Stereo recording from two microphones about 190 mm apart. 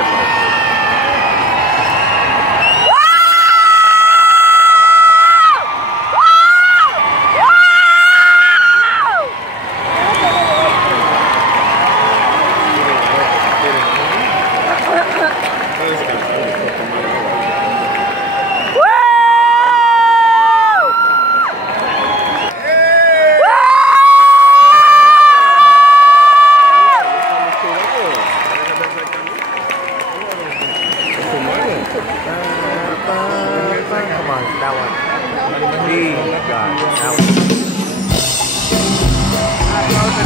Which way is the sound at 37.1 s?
40° left (ahead or behind).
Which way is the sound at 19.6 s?
Centre (ahead or behind).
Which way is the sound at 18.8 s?
Centre (ahead or behind).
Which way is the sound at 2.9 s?
15° right (ahead or behind).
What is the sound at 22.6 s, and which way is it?
Crowd, 55° right (ahead or behind).